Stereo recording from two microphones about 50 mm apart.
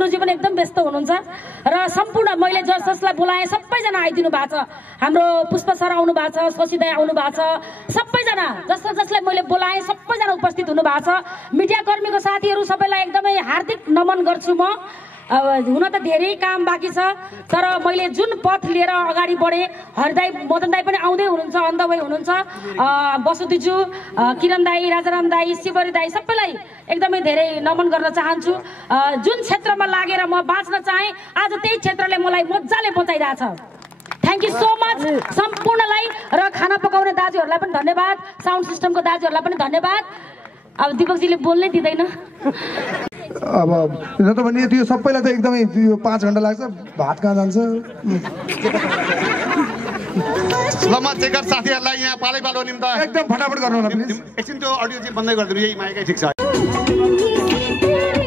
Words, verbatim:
जीवन एकदम व्यस्त हुनुहुन्छ र सम्पूर्ण मैले जस जसलाई बोलाए सबैजना आइदिनु भएको छ। हाम्रो पुष्प सर आउनु भएको छ, शशिदाय आउनु भएको छ, सबैजना जस जसलाई मैले बोलाए सबैजना उपस्थित हुनु भएको छ। मिडिया कर्मीको साथीहरू सबैलाई एकदमै हार्दिक नमन गर्छु म। हुन त धेरै काम बाँकी छ तर मैले जुन पथ लिएर अगाडि बढे, हरिदाई मदन दाई पनि आउँदै हुनुहुन्छ, अन्धवै हुनुहुन्छ, बसुदिजु, किरण दाई, राजाराम दाई, शिवरी दाई सबैलाई एकदमै धेरै नमन गर्न चाहन्छु। जुन क्षेत्रमा लागेर म बाँच्न चाहे आज त्यही क्षेत्रले मलाई मजाले बचाइरहेछ। थ्याङ्क यू सो मच सम्पूर्णलाई र खाना पकाउने दाजुहरूलाई पनि धन्यवाद, साउन्ड सिस्टमको दाजुहरूलाई पनि धन्यवाद। अब दिपकजीले बोल्नै दिँदैन। अब न त भने त्यो सबैलाई त एकदमै यो पाँच घन्टा लाग्छ, भात कहाँ जान्छ। ल म चेकर साथीहरूलाई यहाँ पालै पालो निम्ता एकदम फटाफट गर्नु होला प्लिज। एकछिन त्यो अडियो चाहिँ बन्दै गरिदिनु, यही माइकै ठिक छ।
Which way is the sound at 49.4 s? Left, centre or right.
Right.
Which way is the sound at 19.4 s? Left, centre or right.
Right.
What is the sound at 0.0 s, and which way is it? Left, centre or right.
A woman's voice, right.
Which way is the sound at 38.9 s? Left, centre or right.
Right.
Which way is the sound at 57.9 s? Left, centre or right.
Right.